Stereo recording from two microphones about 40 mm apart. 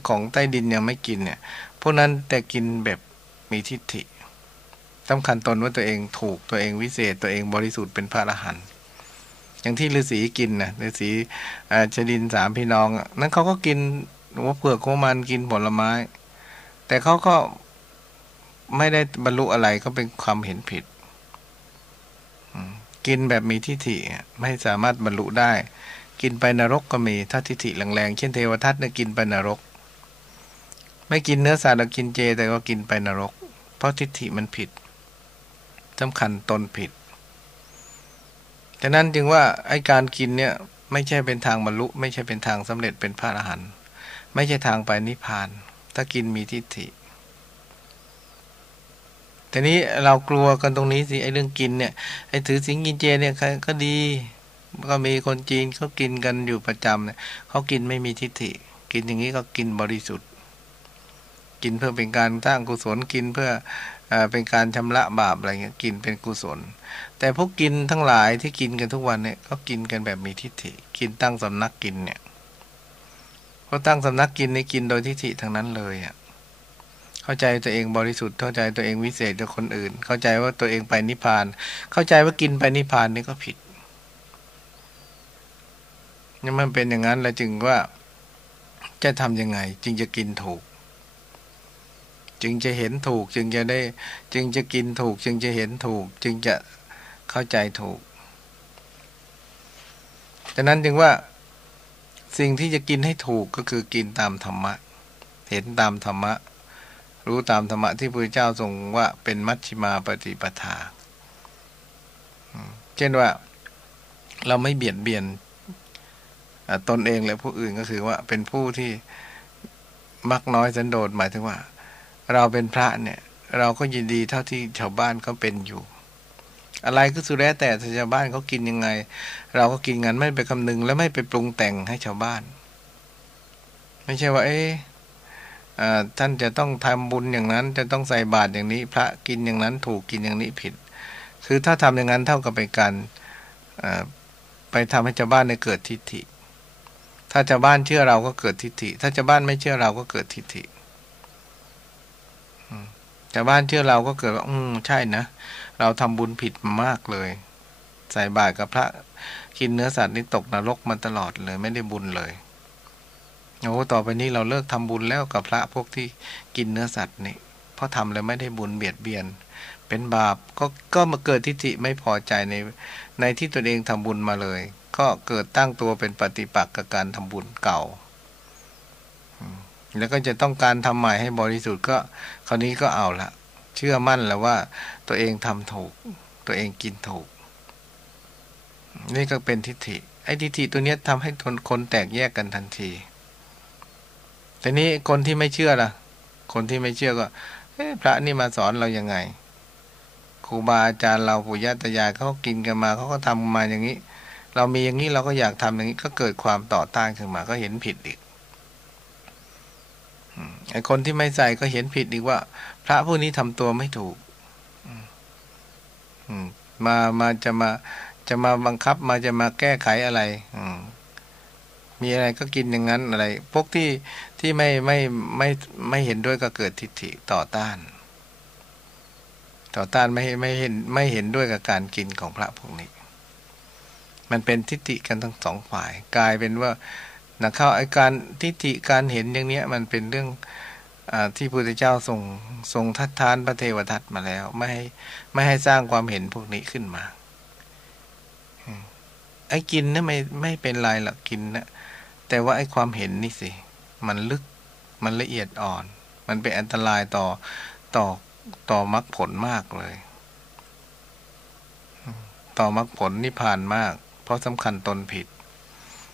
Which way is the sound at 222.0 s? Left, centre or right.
Centre.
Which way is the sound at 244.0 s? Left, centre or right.
Centre.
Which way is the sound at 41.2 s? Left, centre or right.
Centre.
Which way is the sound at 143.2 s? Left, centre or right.
Right.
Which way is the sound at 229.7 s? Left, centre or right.
Centre.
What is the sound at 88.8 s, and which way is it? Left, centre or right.
A man's voice, centre.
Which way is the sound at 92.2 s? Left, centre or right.
Centre.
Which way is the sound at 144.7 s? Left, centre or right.
Centre.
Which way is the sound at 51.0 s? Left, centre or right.
Left.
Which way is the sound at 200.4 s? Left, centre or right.
Centre.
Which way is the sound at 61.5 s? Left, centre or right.
Centre.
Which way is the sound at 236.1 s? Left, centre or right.
Centre.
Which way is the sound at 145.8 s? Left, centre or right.
Centre.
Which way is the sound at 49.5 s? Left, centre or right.
Centre.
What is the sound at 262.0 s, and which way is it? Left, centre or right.
A man's voice, centre.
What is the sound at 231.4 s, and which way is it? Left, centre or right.
Speech, centre.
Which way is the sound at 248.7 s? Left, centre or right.
Centre.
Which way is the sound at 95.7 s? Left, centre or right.
Centre.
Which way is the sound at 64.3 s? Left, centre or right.
Centre.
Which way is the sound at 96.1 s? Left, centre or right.
Centre.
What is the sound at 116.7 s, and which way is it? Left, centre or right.
Speech, centre.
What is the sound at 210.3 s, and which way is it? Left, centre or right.
Speech, centre.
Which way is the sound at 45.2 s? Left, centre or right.
Centre.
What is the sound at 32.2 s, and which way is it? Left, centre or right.
Speech, centre.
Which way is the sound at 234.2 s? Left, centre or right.
Centre.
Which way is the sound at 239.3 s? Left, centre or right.
Centre.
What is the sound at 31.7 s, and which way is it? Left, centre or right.
Speech, centre.